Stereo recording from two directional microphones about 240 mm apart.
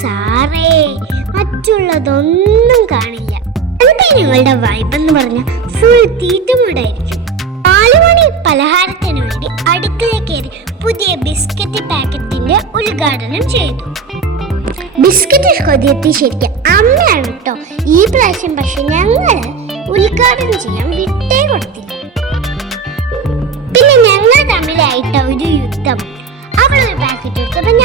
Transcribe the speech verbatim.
സാറേ മറ്റുള്ളതൊന്നും കാണില്ല. ക്യാൻറ്റീനുകളുടെ വൈബ് എന്ന് പറഞ്ഞാൽ ഫുൾ തീറ്റമുണ്ടായിരിക്കും. നാലു മണി പലഹാരത്തിന് വേണ്ടി അടുക്കള കയറി പുതിയ ബിസ്ക്കറ്റ് പാക്കറ്റിന്റെ ഉദ്ഘാടനം ചെയ്തു. ബിസ്ക്കറ്റ് കൊതിയെത്തി ശരിക്കും അമ്മയാണ് കേട്ടോ ഈ പ്രാവശ്യം. പക്ഷെ ഞങ്ങള് ഉദ്ഘാടനം ചെയ്യാൻ വിട്ടേ കൊടുത്തില്ല. പിന്നെ ഞങ്ങൾ തമ്മിലായിട്ട ഒരു യുദ്ധം. അവളൊരു പാക്കറ്റ് എടുത്തപ്പോ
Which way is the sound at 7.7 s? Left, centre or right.
Right.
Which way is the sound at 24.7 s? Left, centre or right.
Right.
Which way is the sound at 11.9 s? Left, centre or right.
Right.